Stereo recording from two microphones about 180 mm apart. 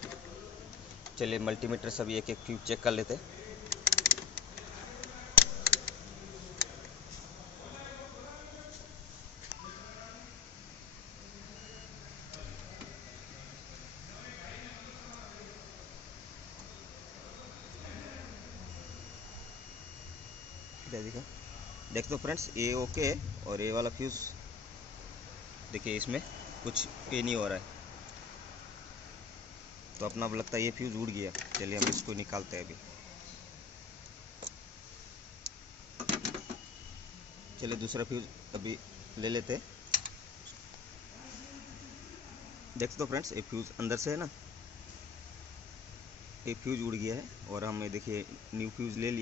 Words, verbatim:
चलिए मल्टीमीटर सभी एक एक फ्यूज चेक कर लेते हैं। देखो देख दो फ्रेंड्स, ये ओके है और ये वाला फ्यूज देखिए इसमें कुछ पे नहीं हो रहा है, तो अपना अब लगता है ये फ्यूज उड़ गया। चलिए हम इसको निकालते हैं अभी। चलिए दूसरा फ्यूज अभी ले लेते हैं। देख दो फ्रेंड्स, ये फ्यूज अंदर से है ना, ये फ्यूज उड़ गया है और हम देखिए न्यू फ्यूज ले लिया।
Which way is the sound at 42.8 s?
15° right (ahead or behind).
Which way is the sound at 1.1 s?
Centre (ahead or behind).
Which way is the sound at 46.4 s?
15° right (ahead or behind).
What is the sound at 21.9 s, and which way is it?
Speech, 15° right (ahead or behind).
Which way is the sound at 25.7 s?
5° right (ahead or behind).